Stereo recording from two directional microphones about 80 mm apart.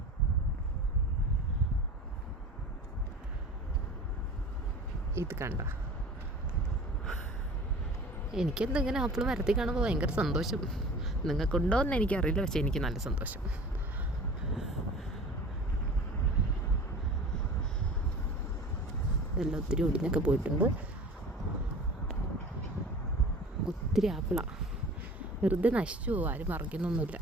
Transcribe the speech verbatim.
ഇത് കണ്ട, എനിക്കെന്തെങ്കിലും ആപ്പിൾ മരത്തിൽ കാണുമ്പോൾ ഭയങ്കര സന്തോഷം. നിങ്ങൾക്കുണ്ടോ എന്ന് എനിക്കറിയില്ല, പക്ഷേ എനിക്ക് നല്ല സന്തോഷം. ഇതെല്ലാം ഒത്തിരി ഒടിഞ്ഞൊക്കെ പോയിട്ടുണ്ട്. ഒത്തിരി ആപ്പിളാണ്, വെറുതെ നശിച്ചു പോകും, ആരും പറിക്കുന്നൊന്നുമില്ല.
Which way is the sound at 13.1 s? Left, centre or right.
Centre.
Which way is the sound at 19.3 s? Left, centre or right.
Centre.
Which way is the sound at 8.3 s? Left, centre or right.
Centre.